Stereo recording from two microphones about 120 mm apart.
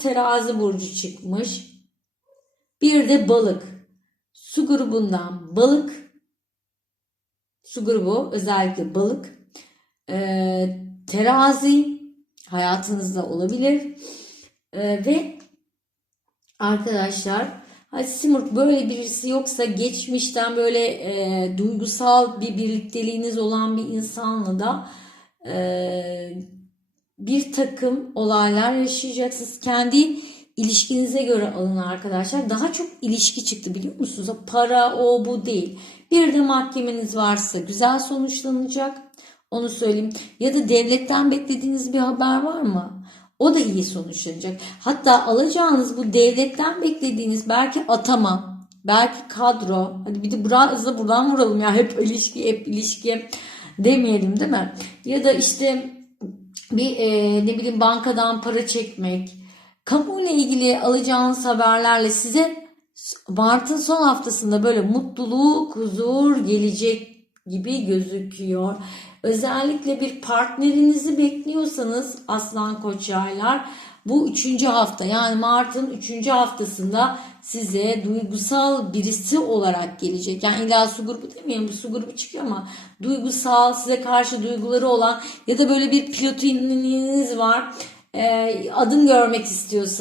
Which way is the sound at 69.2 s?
40° left (ahead or behind).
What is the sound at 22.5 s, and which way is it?
A woman's voice, 50° left (ahead or behind).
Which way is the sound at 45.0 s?
45° left (ahead or behind).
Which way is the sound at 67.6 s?
40° left (ahead or behind).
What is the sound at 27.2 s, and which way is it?
A woman's voice, 45° left (ahead or behind).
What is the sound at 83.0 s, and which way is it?
Speech, 45° left (ahead or behind).